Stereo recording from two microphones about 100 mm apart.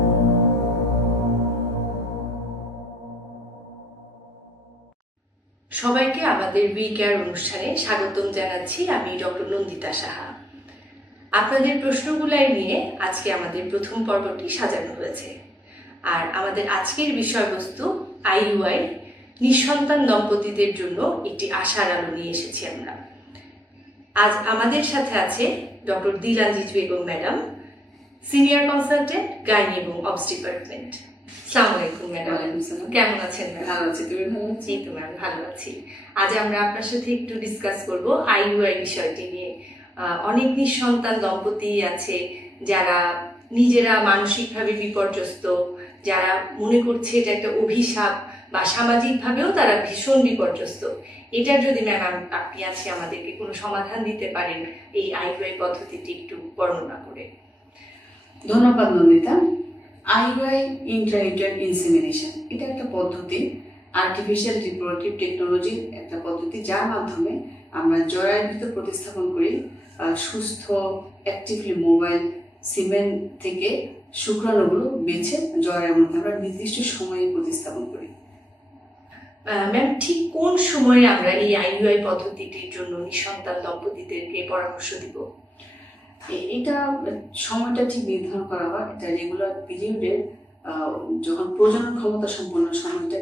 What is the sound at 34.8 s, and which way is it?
A woman's voice, 10° right (ahead or behind).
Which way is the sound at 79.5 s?
15° right (ahead or behind).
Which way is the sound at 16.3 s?
15° right (ahead or behind).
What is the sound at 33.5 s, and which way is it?
A woman's voice, 15° left (ahead or behind).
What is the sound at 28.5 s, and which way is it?
A woman's voice, 15° right (ahead or behind).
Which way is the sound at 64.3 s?
15° left (ahead or behind).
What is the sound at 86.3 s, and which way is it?
A woman's voice, 15° left (ahead or behind).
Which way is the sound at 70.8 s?
15° left (ahead or behind).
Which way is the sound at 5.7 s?
15° right (ahead or behind).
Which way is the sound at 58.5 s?
15° left (ahead or behind).